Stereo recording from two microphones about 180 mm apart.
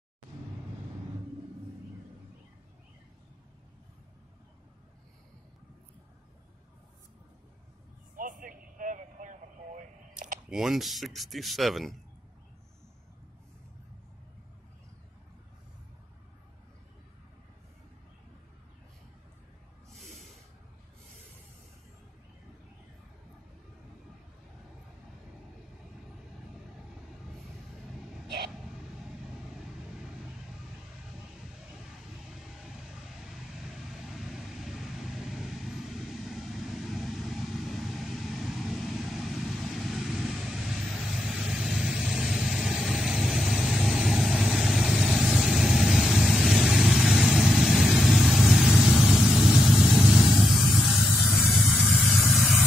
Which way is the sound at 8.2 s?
50° right (ahead or behind).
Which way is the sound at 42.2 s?
5° right (ahead or behind).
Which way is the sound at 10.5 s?
Centre (ahead or behind).